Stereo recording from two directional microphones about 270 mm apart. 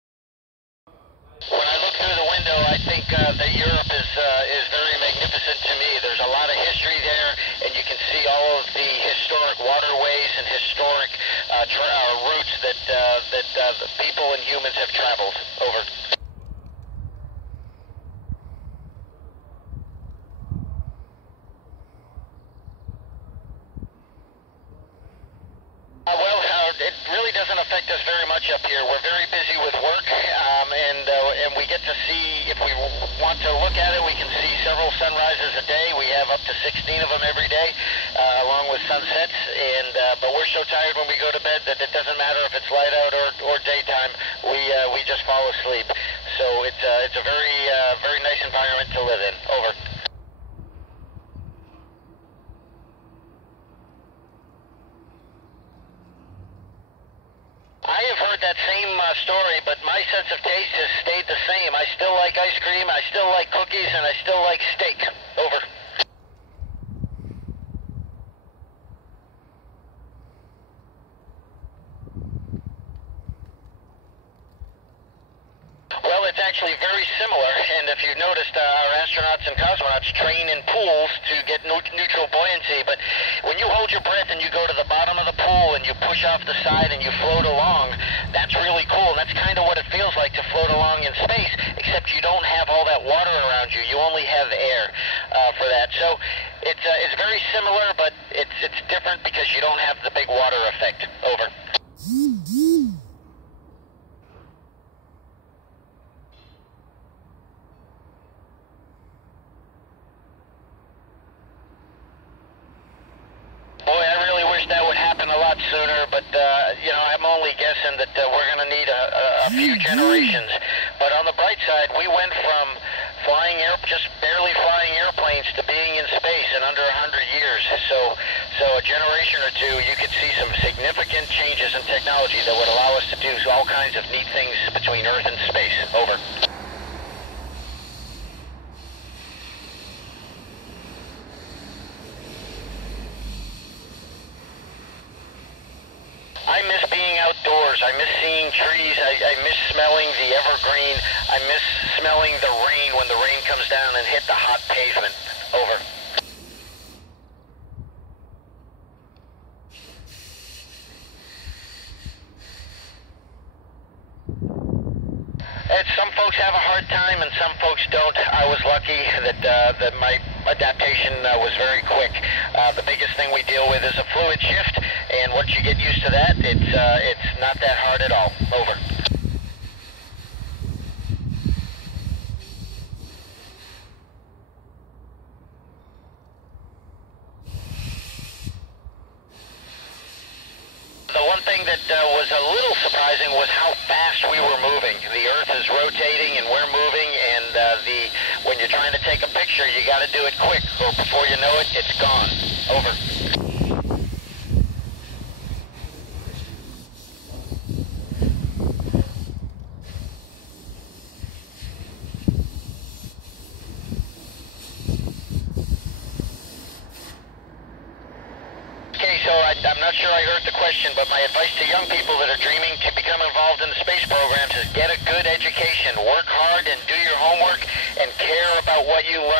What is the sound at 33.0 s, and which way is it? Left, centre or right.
Speech, left.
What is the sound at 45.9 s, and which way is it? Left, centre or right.
Radio, left.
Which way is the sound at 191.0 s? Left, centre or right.
Left.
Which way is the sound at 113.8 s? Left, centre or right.
Left.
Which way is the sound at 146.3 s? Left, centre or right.
Left.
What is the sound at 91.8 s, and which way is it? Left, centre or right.
Radio, left.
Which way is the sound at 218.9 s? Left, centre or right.
Left.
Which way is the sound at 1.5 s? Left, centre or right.
Left.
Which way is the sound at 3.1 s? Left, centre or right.
Left.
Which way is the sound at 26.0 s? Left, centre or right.
Left.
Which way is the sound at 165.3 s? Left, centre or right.
Left.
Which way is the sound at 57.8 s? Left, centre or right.
Left.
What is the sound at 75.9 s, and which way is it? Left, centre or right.
Speech, left.